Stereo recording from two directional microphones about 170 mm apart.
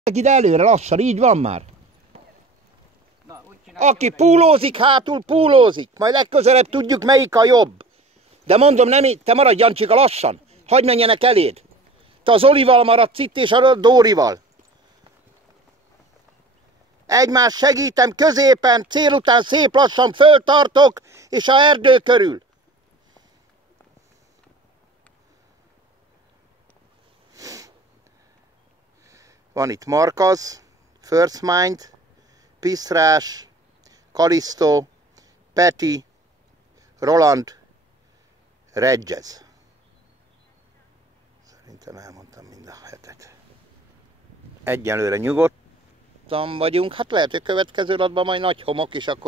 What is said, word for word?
ide előre, lassan, így van már. Na, aki púlózik hátul, púlózik. Majd legközelebb tudjuk, melyik a jobb. De mondom, nem, te maradj, Jancsika, lassan. Hagyj menjenek eléd. Te az Olival maradsz itt, és a Dórival. Egymást segítem középen, cél után szép lassan föltartok, és a erdő körül. Van itt Markaz, First Mind, Pisztrás, Kalisztó, Peti, Roland, Redgez. Szerintem elmondtam mind a hetet. Egyelőre nyugodtan vagyunk, hát lehet, hogy a következő adatban majd nagy homok, és akkor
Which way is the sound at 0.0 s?
40° right (ahead or behind).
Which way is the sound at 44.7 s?
15° right (ahead or behind).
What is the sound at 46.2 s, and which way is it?
Speech, 35° right (ahead or behind).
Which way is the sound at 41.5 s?
20° right (ahead or behind).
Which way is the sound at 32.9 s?
20° right (ahead or behind).